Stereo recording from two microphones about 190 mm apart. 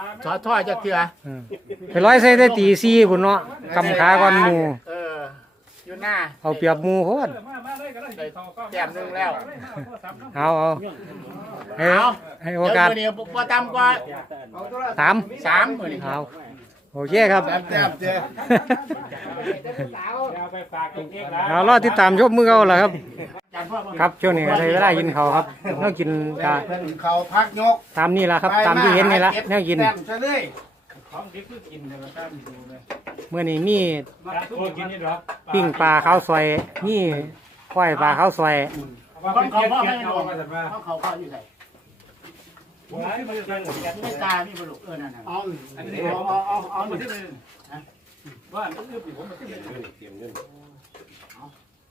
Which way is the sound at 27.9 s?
10° right (ahead or behind).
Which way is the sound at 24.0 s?
10° right (ahead or behind).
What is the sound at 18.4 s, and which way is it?
Speech, centre (ahead or behind).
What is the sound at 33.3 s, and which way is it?
Speech, 10° right (ahead or behind).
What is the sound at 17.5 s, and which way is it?
Speech, 60° right (ahead or behind).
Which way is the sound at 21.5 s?
Centre (ahead or behind).